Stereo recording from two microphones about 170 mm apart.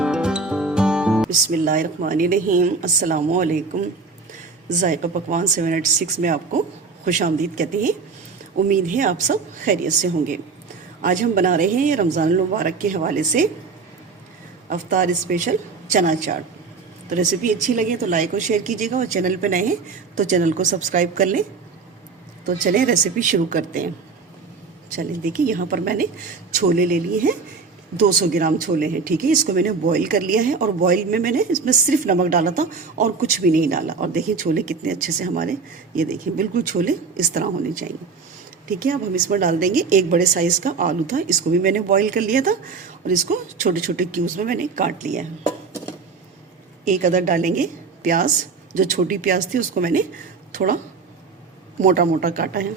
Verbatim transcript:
बिस्मिल्लाहिर्रहमानिर्रहीम, अस्सलामुअलैकुम। ज़ायक़ा पकवान सेवन एट सिक्स में आपको खुशामदीद कहते हैं। उम्मीद है आप सब खैरियत से होंगे। आज हम बना रहे हैं रमज़ान मुबारक के हवाले से अफ्तार स्पेशल चना चाट। तो रेसिपी अच्छी लगे तो लाइक और शेयर कीजिएगा, और चैनल पे नए हैं तो चैनल को सब्सक्राइब कर लें। तो चलें रेसिपी शुरू करते हैं। चलें देखिए, यहाँ पर मैंने छोले ले लिए हैं, दो सौ ग्राम छोले हैं, ठीक है। इसको मैंने बॉईल कर लिया है, और बॉईल में मैंने इसमें सिर्फ नमक डाला था और कुछ भी नहीं डाला। और देखिए छोले कितने अच्छे से हमारे, ये देखिए बिल्कुल छोले इस तरह होने चाहिए, ठीक है। अब हम इसमें डाल देंगे एक बड़े साइज़ का आलू था, इसको भी मैंने बॉईल कर लिया था और इसको छोटे छोटे क्यूब्स में मैंने काट लिया है। एक अदर डालेंगे प्याज, जो छोटी प्याज थी उसको मैंने थोड़ा मोटा मोटा काटा है।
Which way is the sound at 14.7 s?
50° right (ahead or behind).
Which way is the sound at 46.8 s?
45° right (ahead or behind).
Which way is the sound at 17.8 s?
50° right (ahead or behind).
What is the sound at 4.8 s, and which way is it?
A woman's voice, 50° right (ahead or behind).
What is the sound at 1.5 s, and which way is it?
A woman's voice, 55° right (ahead or behind).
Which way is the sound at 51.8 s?
55° right (ahead or behind).